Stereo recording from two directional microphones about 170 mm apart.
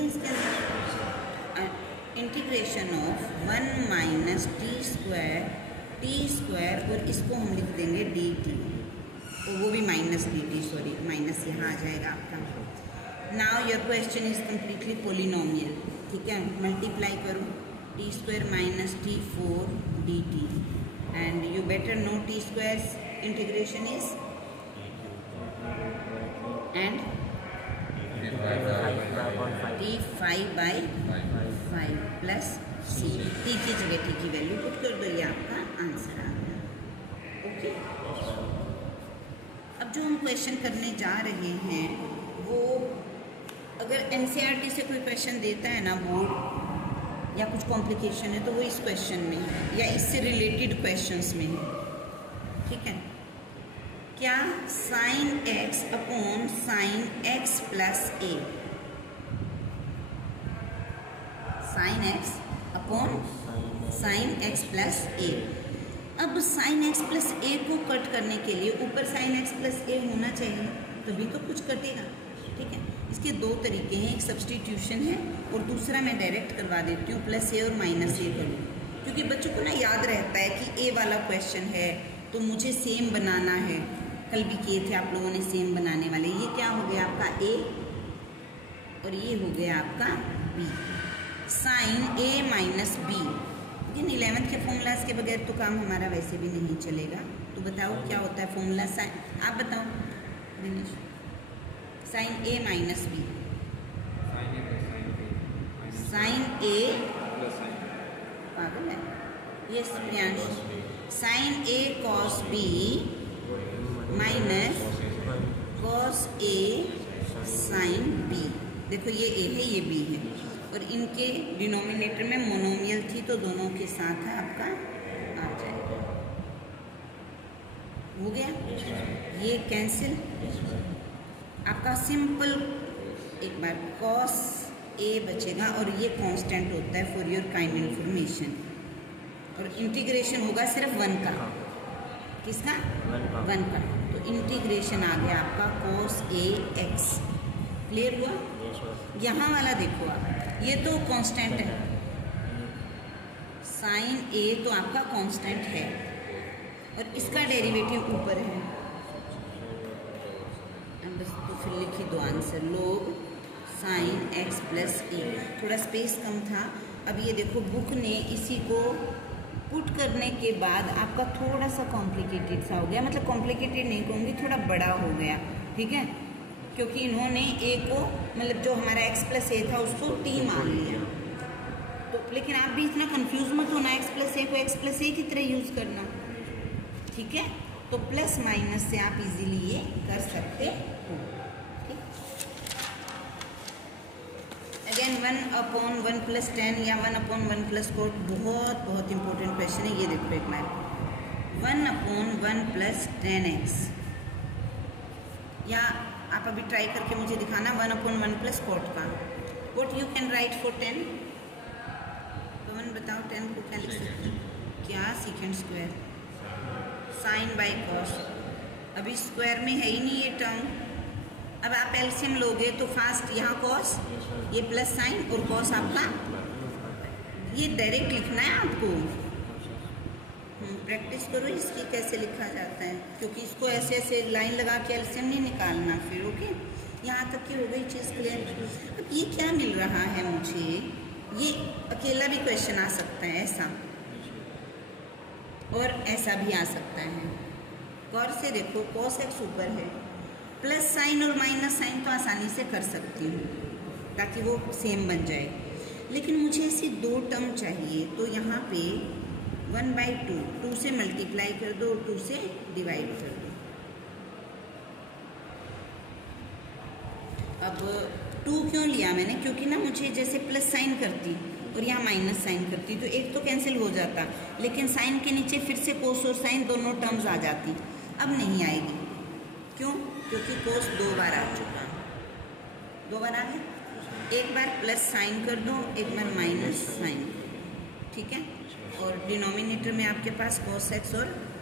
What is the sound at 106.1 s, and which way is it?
A woman's voice, 55° right (ahead or behind).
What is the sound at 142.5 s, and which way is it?
A woman's voice, 60° right (ahead or behind).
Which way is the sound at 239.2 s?
65° right (ahead or behind).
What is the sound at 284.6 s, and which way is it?
A woman's voice, 60° right (ahead or behind).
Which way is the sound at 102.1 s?
60° right (ahead or behind).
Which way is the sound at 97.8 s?
60° right (ahead or behind).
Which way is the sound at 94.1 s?
65° right (ahead or behind).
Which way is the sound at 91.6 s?
60° right (ahead or behind).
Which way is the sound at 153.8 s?
60° right (ahead or behind).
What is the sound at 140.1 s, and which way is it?
A woman's voice, 65° right (ahead or behind).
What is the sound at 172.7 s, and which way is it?
A man's voice, 45° right (ahead or behind).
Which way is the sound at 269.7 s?
55° right (ahead or behind).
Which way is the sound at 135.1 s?
60° right (ahead or behind).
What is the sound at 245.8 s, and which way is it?
A woman's voice, 65° right (ahead or behind).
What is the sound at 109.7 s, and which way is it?
A woman's voice, 65° right (ahead or behind).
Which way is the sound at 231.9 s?
65° right (ahead or behind).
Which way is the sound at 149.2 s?
60° right (ahead or behind).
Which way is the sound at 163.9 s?
65° right (ahead or behind).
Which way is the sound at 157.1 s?
60° right (ahead or behind).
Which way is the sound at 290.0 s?
65° right (ahead or behind).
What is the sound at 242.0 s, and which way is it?
A woman's voice, 65° right (ahead or behind).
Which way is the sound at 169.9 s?
50° right (ahead or behind).